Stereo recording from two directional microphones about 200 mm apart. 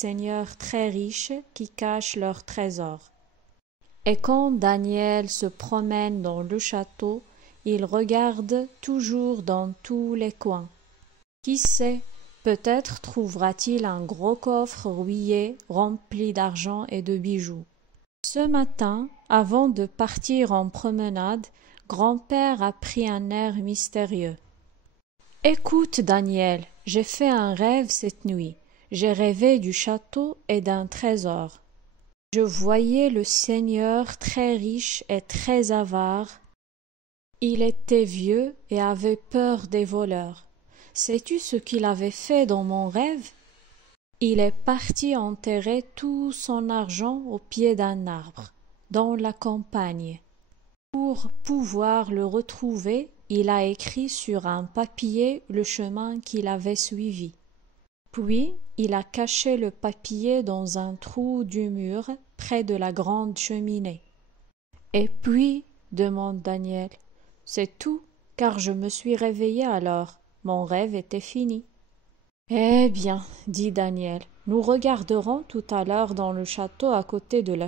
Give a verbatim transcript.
seigneurs très riches qui cachent leurs trésors. Et quand Daniel se promène dans le château, il regarde toujours dans tous les coins. Qui sait, peut-être trouvera-t-il un gros coffre rouillé rempli d'argent et de bijoux. Ce matin, avant de partir en promenade, grand-père a pris un air mystérieux. « Écoute, Daniel, j'ai fait un rêve cette nuit. J'ai rêvé du château et d'un trésor. Je voyais le seigneur très riche et très avare. Il était vieux et avait peur des voleurs. Sais-tu ce qu'il avait fait dans mon rêve? Il est parti enterrer tout son argent au pied d'un arbre, dans la campagne. Pour pouvoir le retrouver, il a écrit sur un papier le chemin qu'il avait suivi. Puis, il a caché le papier dans un trou du mur près de la grande cheminée. « Et puis, demande Daniel, c'est tout, car je me suis réveillé alors. Mon rêve était fini. »« Eh bien, dit Daniel, nous regarderons tout à l'heure dans le château à côté de la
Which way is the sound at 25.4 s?
45° right (ahead or behind).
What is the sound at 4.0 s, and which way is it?
A woman's voice, 45° right (ahead or behind).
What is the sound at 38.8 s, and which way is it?
Speech, 40° right (ahead or behind).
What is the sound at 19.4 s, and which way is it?
A woman's voice, 40° right (ahead or behind).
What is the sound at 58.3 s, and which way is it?
A woman's voice, 35° right (ahead or behind).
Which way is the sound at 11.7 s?
45° right (ahead or behind).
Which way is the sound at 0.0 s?
35° right (ahead or behind).